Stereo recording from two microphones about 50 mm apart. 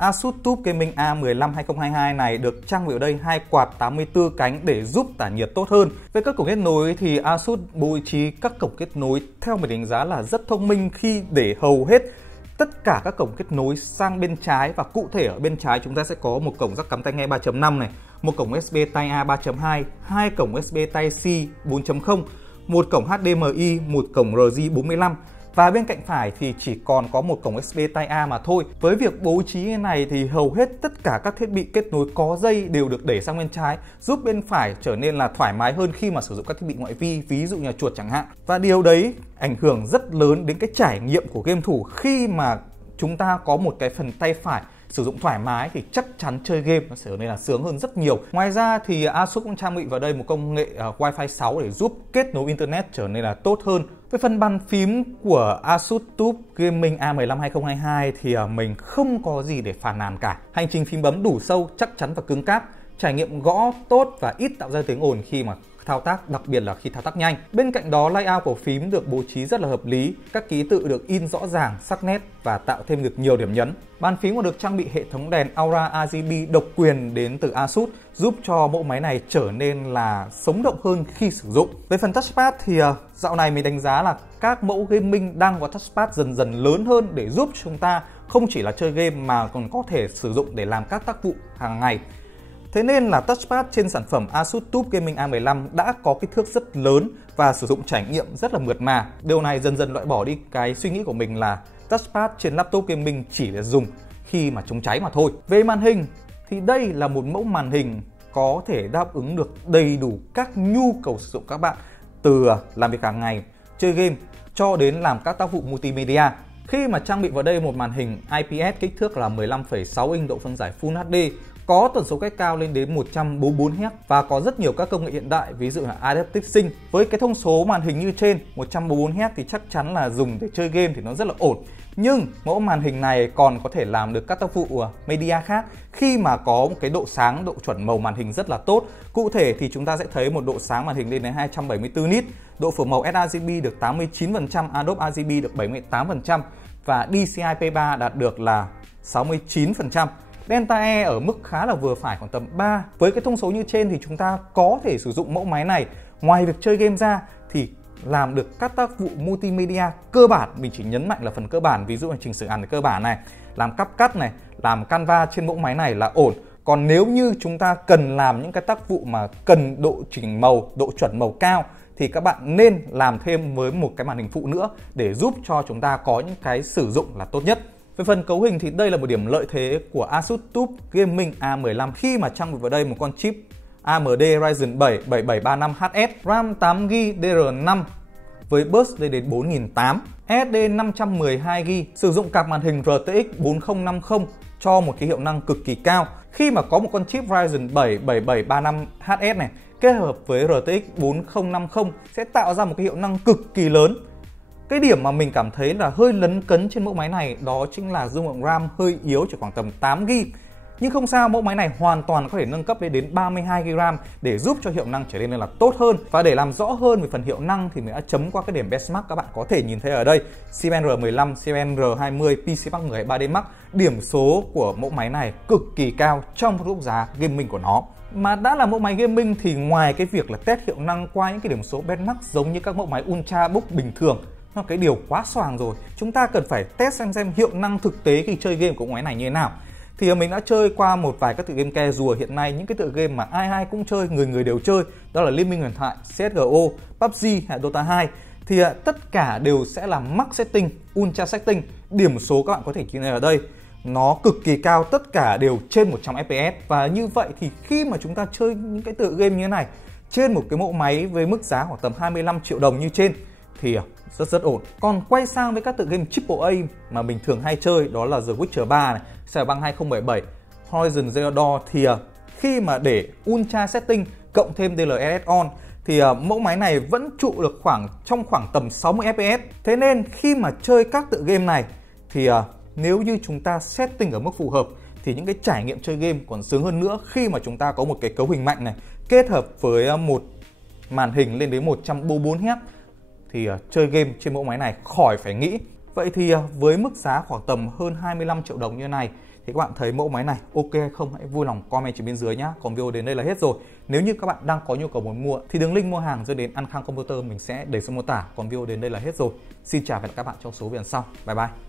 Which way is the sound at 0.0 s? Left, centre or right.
Left.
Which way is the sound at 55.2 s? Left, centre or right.
Left.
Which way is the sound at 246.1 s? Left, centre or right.
Left.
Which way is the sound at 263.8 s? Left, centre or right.
Left.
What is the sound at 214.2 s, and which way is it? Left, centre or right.
Speech, left.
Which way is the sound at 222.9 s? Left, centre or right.
Left.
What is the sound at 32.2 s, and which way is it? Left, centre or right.
Speech, left.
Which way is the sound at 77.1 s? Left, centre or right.
Left.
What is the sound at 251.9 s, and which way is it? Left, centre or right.
A woman's voice, left.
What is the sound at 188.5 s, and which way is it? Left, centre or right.
A man's voice, left.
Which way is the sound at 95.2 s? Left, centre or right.
Left.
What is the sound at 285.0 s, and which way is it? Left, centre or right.
Speech, left.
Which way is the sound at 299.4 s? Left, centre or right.
Left.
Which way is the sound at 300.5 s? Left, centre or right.
Left.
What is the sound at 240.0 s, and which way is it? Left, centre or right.
Speech, left.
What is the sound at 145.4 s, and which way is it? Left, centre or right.
A woman's voice, left.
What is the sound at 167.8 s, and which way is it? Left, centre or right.
A man's voice, left.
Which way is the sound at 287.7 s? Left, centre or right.
Left.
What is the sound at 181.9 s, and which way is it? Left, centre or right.
A man's voice, left.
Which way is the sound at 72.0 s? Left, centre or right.
Left.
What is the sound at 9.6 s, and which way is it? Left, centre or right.
Speech, left.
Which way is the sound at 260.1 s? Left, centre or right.
Left.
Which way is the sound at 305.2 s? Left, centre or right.
Left.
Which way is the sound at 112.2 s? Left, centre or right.
Left.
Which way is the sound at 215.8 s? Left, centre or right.
Left.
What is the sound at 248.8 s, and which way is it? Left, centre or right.
A woman's voice, left.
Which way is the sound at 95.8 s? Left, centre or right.
Left.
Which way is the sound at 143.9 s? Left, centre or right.
Left.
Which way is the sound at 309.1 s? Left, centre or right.
Left.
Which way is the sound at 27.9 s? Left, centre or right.
Left.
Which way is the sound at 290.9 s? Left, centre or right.
Left.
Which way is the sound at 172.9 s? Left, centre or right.
Left.